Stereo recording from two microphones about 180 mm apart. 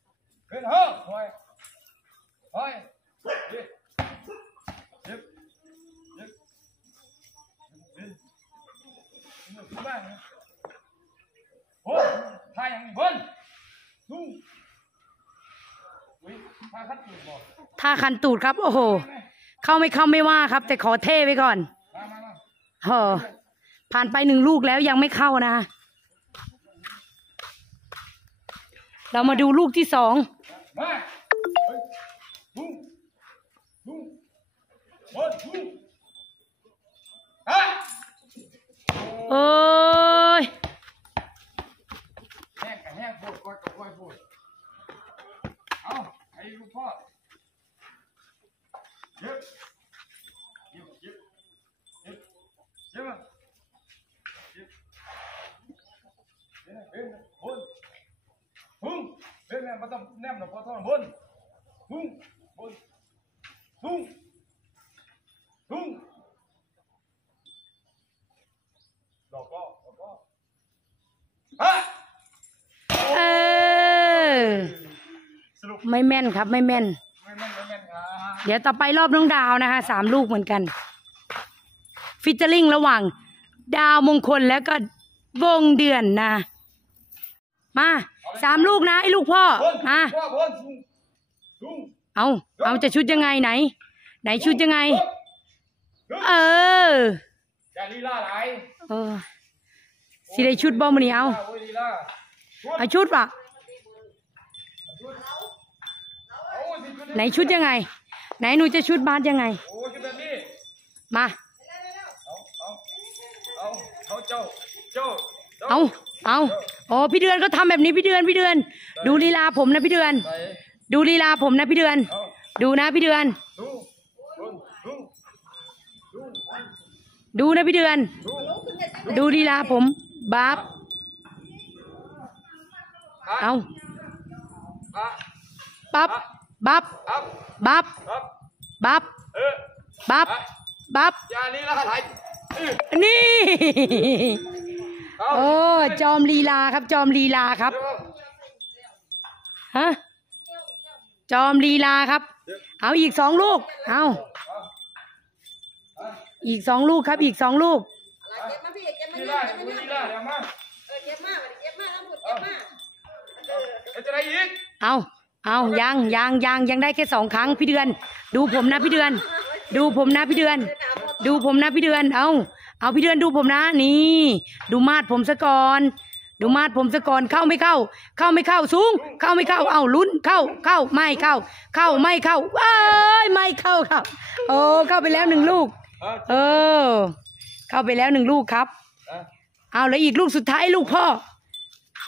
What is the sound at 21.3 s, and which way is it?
A woman's voice, 10° right (ahead or behind).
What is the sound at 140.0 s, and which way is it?
Speech, 5° right (ahead or behind).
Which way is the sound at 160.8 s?
65° left (ahead or behind).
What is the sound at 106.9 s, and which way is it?
Speech, 10° right (ahead or behind).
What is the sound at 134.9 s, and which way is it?
A woman's voice, 5° right (ahead or behind).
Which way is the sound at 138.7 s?
5° right (ahead or behind).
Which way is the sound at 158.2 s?
65° left (ahead or behind).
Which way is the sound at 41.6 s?
35° right (ahead or behind).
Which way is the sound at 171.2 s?
Centre (ahead or behind).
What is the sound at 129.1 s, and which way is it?
Speech, 5° right (ahead or behind).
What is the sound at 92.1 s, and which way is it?
Speech, 5° left (ahead or behind).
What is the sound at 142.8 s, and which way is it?
A woman's voice, 10° right (ahead or behind).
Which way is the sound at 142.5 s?
Centre (ahead or behind).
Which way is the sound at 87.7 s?
10° left (ahead or behind).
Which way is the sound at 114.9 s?
Centre (ahead or behind).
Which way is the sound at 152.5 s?
10° right (ahead or behind).